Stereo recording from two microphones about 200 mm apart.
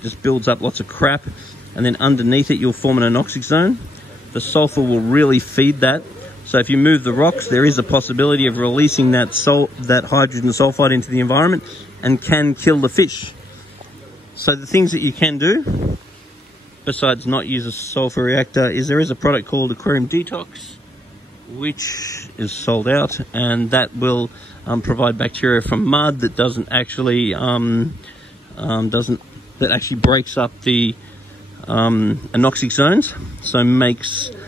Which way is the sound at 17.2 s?
10° left (ahead or behind).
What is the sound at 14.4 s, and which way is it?
Speech, 15° left (ahead or behind).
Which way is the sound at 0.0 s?
15° left (ahead or behind).